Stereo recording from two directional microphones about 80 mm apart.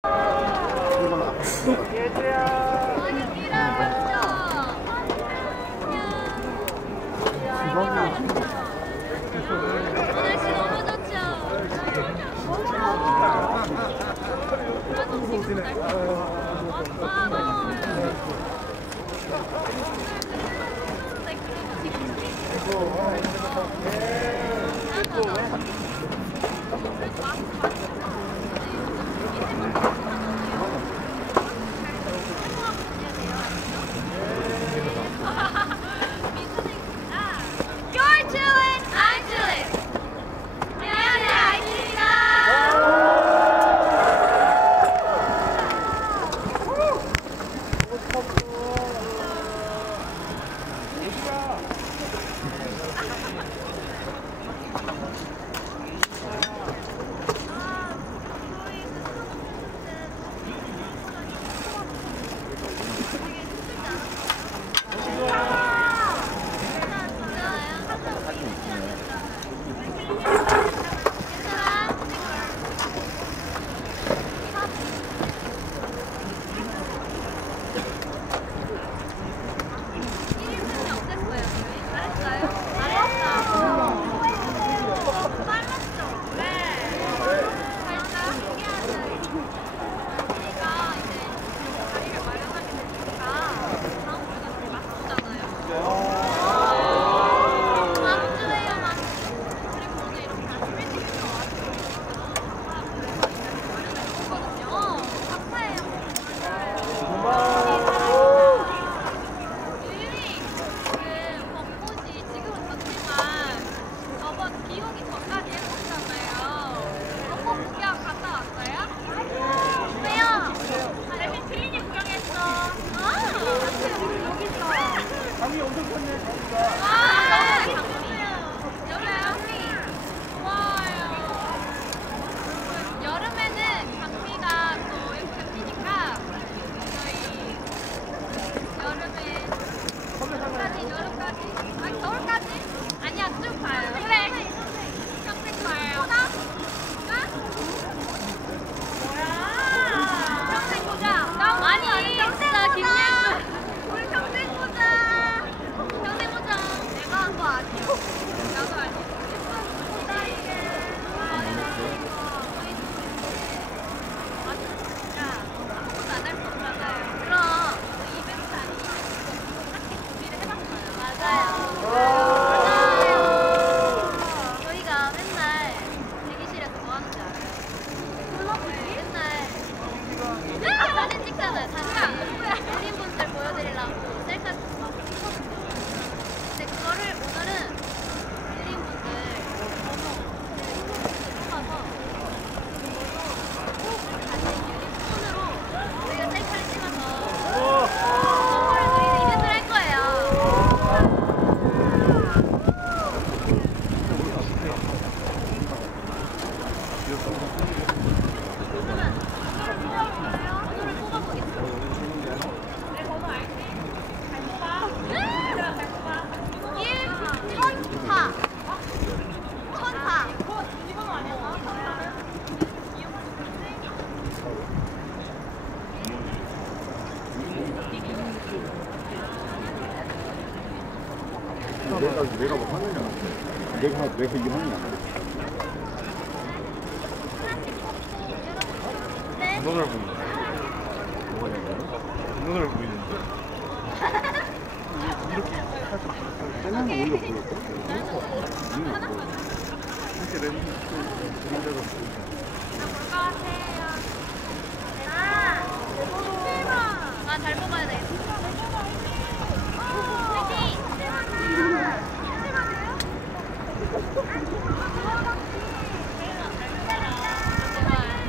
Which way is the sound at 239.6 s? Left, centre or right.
Right.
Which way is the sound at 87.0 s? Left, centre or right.
Right.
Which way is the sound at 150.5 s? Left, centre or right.
Centre.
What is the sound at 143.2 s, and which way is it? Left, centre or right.
Vehicle, centre.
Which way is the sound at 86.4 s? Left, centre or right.
Centre.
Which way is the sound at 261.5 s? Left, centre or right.
Centre.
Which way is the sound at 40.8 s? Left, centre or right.
Centre.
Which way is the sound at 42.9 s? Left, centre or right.
Centre.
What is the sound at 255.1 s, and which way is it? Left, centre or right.
Vehicle, right.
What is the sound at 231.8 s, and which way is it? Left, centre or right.
Vehicle, right.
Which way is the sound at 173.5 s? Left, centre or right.
Right.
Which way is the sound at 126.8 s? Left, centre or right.
Centre.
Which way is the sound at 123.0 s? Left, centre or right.
Centre.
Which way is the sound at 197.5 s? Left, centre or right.
Right.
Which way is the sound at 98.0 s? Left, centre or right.
Centre.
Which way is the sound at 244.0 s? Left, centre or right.
Centre.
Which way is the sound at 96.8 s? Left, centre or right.
Centre.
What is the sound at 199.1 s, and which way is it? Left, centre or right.
Vehicle, centre.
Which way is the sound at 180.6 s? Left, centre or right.
Centre.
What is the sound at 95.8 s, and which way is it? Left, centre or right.
Vehicle, left.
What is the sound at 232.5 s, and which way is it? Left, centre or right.
Speech, right.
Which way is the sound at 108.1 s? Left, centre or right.
Left.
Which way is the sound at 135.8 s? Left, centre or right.
Centre.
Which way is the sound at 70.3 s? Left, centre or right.
Centre.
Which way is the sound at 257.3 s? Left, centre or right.
Centre.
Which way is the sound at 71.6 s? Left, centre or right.
Centre.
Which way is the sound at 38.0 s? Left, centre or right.
Centre.